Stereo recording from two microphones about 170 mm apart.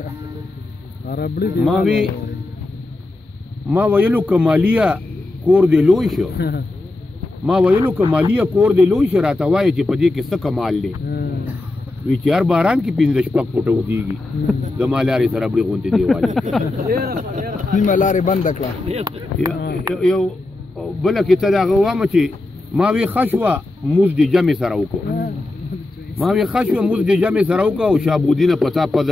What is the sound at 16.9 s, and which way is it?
Speech, 65° right (ahead or behind).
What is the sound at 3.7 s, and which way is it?
Speech, 10° right (ahead or behind).